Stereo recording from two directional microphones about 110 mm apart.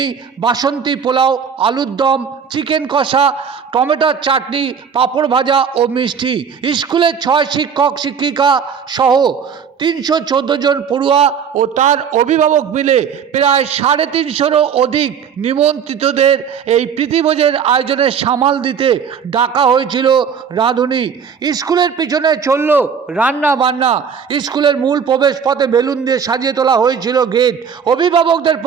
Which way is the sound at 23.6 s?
65° right (ahead or behind).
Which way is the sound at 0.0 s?
40° right (ahead or behind).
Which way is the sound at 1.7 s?
40° right (ahead or behind).